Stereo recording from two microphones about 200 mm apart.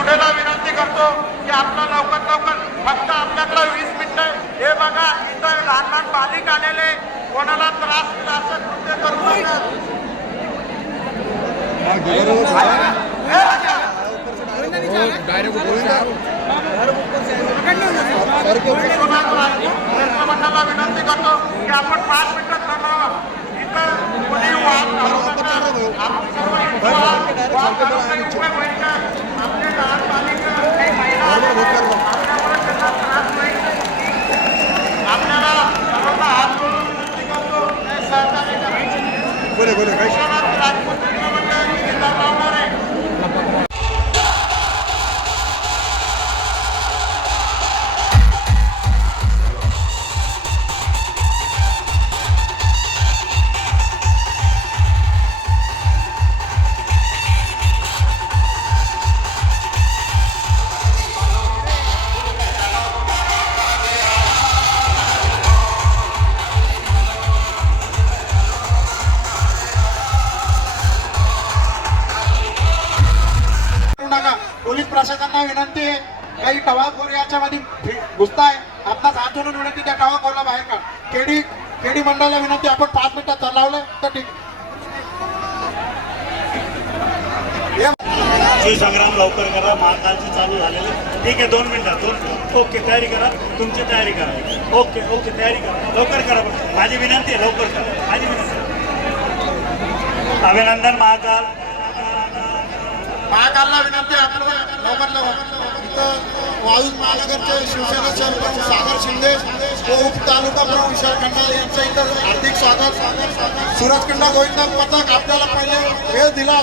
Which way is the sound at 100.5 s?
45° left (ahead or behind).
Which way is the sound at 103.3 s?
50° left (ahead or behind).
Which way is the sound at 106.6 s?
45° left (ahead or behind).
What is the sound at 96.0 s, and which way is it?
Speech, 50° left (ahead or behind).